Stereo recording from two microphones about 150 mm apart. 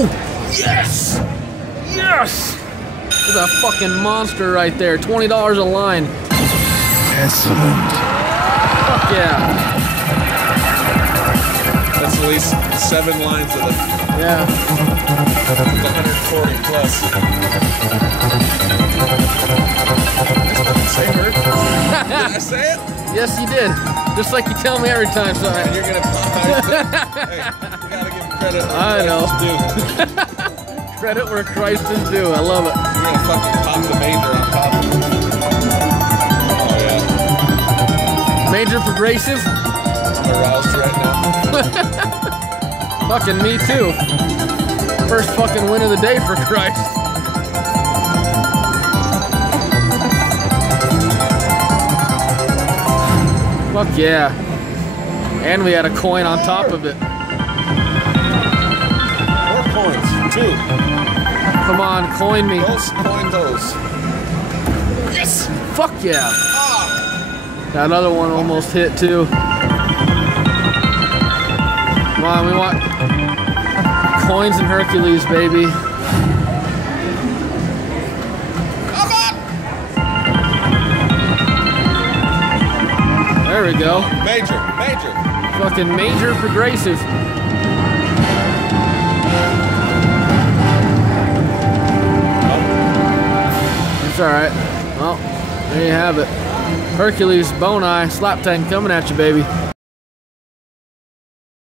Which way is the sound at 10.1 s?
5° left (ahead or behind).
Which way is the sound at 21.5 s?
Centre (ahead or behind).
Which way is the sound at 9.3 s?
5° left (ahead or behind).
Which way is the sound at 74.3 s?
10° right (ahead or behind).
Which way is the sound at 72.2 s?
10° right (ahead or behind).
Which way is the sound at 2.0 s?
15° right (ahead or behind).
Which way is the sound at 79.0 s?
70° right (ahead or behind).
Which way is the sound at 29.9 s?
10° right (ahead or behind).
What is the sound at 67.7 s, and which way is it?
Speech, 10° right (ahead or behind).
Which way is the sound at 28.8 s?
10° right (ahead or behind).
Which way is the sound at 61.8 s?
15° right (ahead or behind).